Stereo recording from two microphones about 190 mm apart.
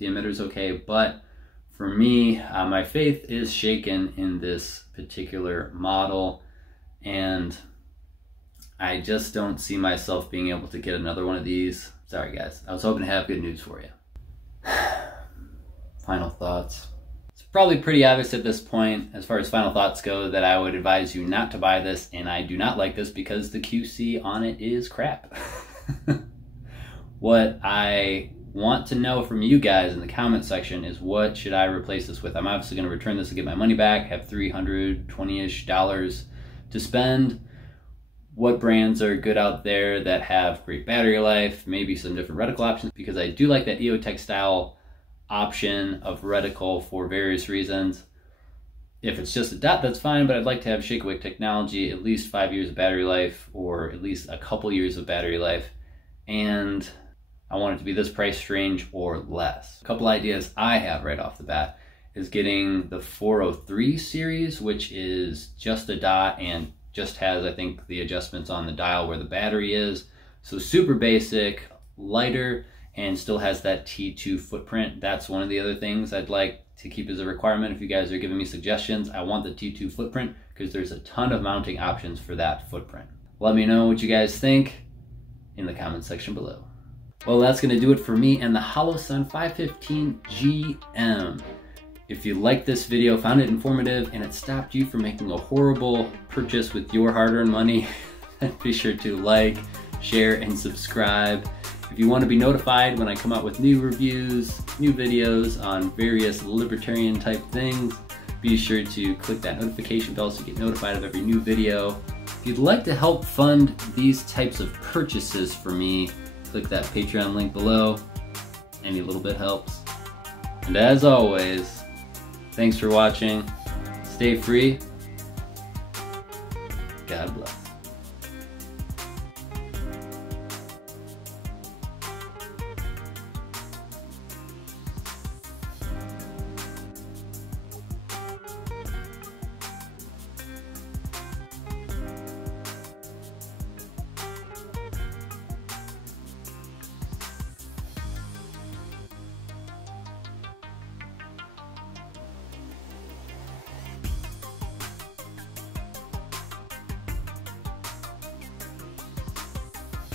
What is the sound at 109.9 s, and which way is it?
Speech, 5° left (ahead or behind).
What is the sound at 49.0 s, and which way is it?
Speech, 5° left (ahead or behind).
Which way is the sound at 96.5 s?
5° left (ahead or behind).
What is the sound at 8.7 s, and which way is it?
Speech, 10° left (ahead or behind).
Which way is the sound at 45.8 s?
Centre (ahead or behind).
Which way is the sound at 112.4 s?
15° left (ahead or behind).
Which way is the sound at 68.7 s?
5° left (ahead or behind).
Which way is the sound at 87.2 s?
5° left (ahead or behind).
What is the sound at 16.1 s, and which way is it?
Speech, 10° left (ahead or behind).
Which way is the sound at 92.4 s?
5° left (ahead or behind).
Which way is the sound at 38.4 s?
5° left (ahead or behind).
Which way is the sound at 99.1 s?
10° left (ahead or behind).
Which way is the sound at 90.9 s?
5° left (ahead or behind).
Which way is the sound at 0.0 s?
10° left (ahead or behind).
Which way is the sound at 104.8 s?
Centre (ahead or behind).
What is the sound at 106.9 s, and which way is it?
Speech, 5° left (ahead or behind).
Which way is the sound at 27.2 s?
5° left (ahead or behind).